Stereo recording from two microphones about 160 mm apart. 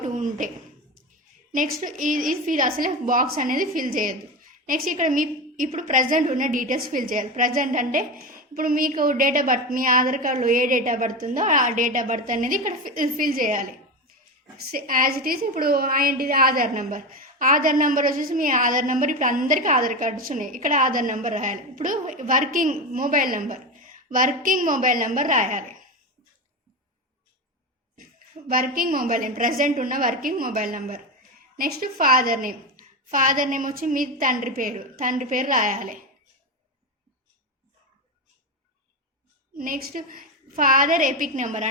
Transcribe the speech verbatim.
ఉంటే. నెక్స్ట్ ఇది ఫిల్ అసలే బాక్స్ అనేది ఫిల్ చేయొద్దు. నెక్స్ట్ ఇక్కడ మీ ఇప్పుడు ప్రజెంట్ ఉన్న డీటెయిల్స్ ఫిల్ చేయాలి. ప్రజెంట్ అంటే ఇప్పుడు మీకు డేట్ ఆఫ్ బర్త్, మీ ఆధార్ కార్డులో ఏ డేట్ ఆఫ్ బర్త్ ఉందో ఆ డేట్ ఆఫ్ బర్త్ అనేది ఇక్కడ ఫిల్ చేయాలి యాజ్ ఇట్ ఈస్. ఇప్పుడు ఏంటిది ఆధార్ నెంబర్, ఆధార్ నెంబర్ వచ్చేసి మీ ఆధార్ నెంబర్, ఇప్పుడు అందరికీ ఆధార్ కార్డ్స్ ఉన్నాయి, ఇక్కడ ఆధార్ నెంబర్ రాయాలి. ఇప్పుడు working mobile number, working mobile number రాయాలి. వర్కింగ్ మొబైల్ నేమ్, ప్రజెంట్ ఉన్న working mobile number. Next father name, father name వచ్చి మీ తండ్రి పేరు, తండ్రి పేరు రాయాలి. Next father epic number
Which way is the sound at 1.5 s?
55° right (ahead or behind).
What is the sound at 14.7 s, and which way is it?
A woman's voice, 65° right (ahead or behind).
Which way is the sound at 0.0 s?
55° right (ahead or behind).